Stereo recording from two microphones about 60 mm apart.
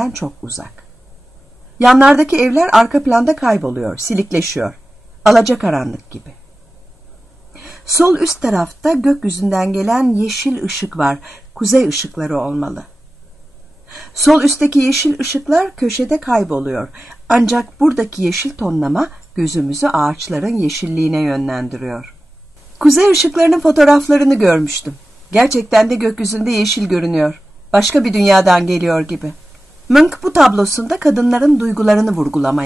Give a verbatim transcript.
çok uzak. Yanlardaki evler arka planda kayboluyor, silikleşiyor. Alacakaranlık gibi. Sol üst tarafta gökyüzünden gelen yeşil ışık var. Kuzey ışıkları olmalı. Sol üstteki yeşil ışıklar köşede kayboluyor. Ancak buradaki yeşil tonlama gözümüzü ağaçların yeşilliğine yönlendiriyor. Kuzey ışıklarının fotoğraflarını görmüştüm. Gerçekten de gökyüzünde yeşil görünüyor. Başka bir dünyadan geliyor gibi. Munch bu tablosunda kadınların duygularını vurgulamaya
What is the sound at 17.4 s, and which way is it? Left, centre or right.
Speech, centre.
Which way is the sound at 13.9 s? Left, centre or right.
Centre.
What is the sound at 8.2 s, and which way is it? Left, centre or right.
Speech, centre.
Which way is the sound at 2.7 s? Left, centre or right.
Centre.